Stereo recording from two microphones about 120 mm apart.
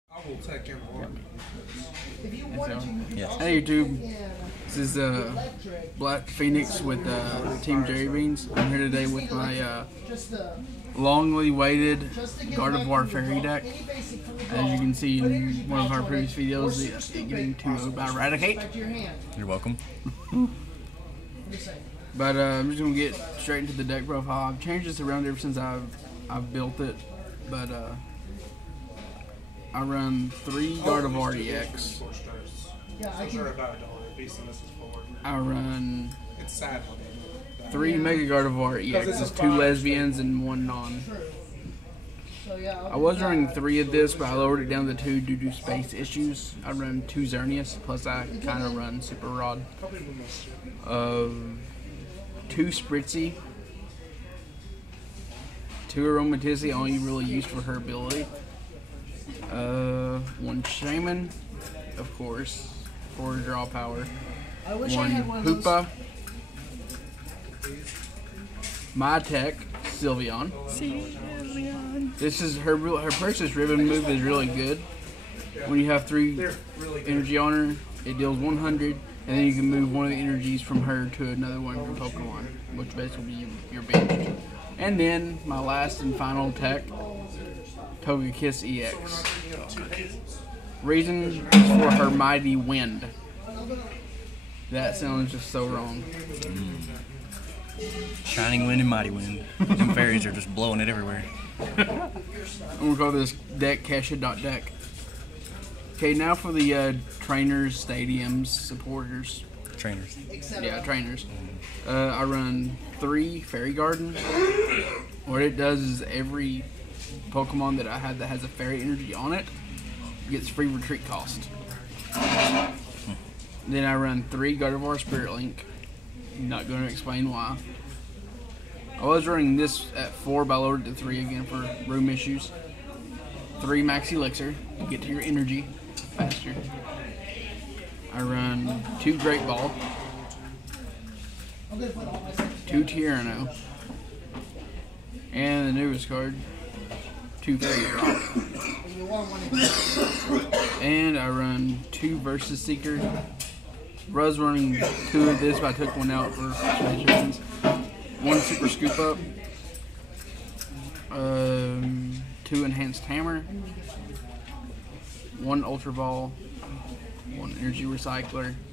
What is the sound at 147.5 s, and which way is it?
Speech, 5° right (ahead or behind).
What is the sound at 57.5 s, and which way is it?
Speech, centre (ahead or behind).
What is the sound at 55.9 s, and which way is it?
Speech, centre (ahead or behind).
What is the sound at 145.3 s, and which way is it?
Speech, 10° right (ahead or behind).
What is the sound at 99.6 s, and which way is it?
Speech, 10° right (ahead or behind).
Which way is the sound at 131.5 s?
5° left (ahead or behind).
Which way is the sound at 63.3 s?
Centre (ahead or behind).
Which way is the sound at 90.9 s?
10° right (ahead or behind).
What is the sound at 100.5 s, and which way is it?
Speech, 40° left (ahead or behind).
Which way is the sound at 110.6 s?
10° right (ahead or behind).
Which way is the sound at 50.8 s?
10° right (ahead or behind).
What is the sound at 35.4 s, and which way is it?
Speech, 10° right (ahead or behind).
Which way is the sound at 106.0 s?
15° right (ahead or behind).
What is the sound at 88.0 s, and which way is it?
Speech, 10° right (ahead or behind).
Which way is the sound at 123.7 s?
5° right (ahead or behind).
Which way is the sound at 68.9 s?
5° right (ahead or behind).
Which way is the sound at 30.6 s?
5° right (ahead or behind).